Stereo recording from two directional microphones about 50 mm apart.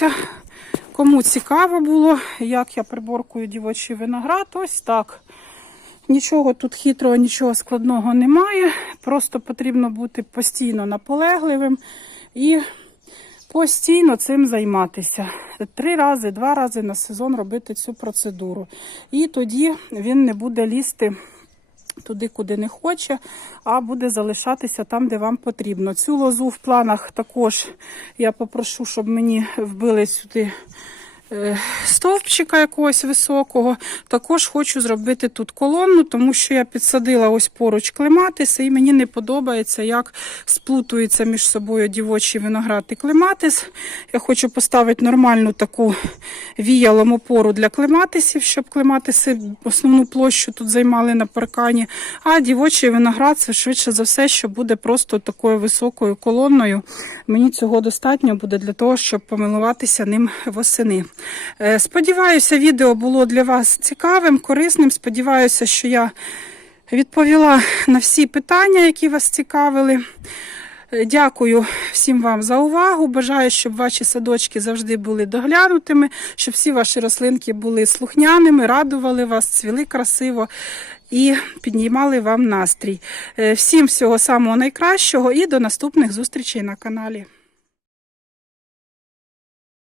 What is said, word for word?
Пишіть, кому цікаво було, як я приборкую дівочий виноград. Ось так. Нічого тут хитрого, нічого складного немає. Просто потрібно бути постійно наполегливим і постійно цим займатися. Три рази, два рази на сезон робити цю процедуру. І тоді він не буде лізти туди, куди не хоче, а буде залишатися там, де вам потрібно. Цю лозу в планах також я попрошу, щоб мені вбили сюди стовпчика якогось високого. Також хочу зробити тут колонну, тому що я підсадила ось поруч клематиси, і мені не подобається, як сплутується між собою дівочий виноград і клематис. Я хочу поставити нормальну таку віялом опору для клематисів, щоб клематиси основну площу тут займали на паркані, а дівочий виноград, це швидше за все, що буде просто такою високою колонною. Мені цього достатньо буде для того, щоб помилуватися ним восени. Сподіваюся, відео було для вас цікавим, корисним. Сподіваюся, що я відповіла на всі питання, які вас цікавили. Дякую всім вам за увагу. Бажаю, щоб ваші садочки завжди були доглянутими, щоб всі ваші рослинки були слухняними, радували вас, цвіли красиво і піднімали вам настрій. Всім всього самого найкращого і до наступних зустрічей на каналі.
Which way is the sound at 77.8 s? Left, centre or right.
Right.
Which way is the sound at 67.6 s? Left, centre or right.
Centre.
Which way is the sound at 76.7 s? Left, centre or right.
Right.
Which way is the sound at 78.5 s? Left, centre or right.
Right.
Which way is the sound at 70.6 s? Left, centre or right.
Right.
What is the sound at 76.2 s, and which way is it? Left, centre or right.
Speech, right.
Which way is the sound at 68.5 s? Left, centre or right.
Right.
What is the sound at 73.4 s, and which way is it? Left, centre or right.
Speech, right.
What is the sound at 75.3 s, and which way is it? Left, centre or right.
Speech, centre.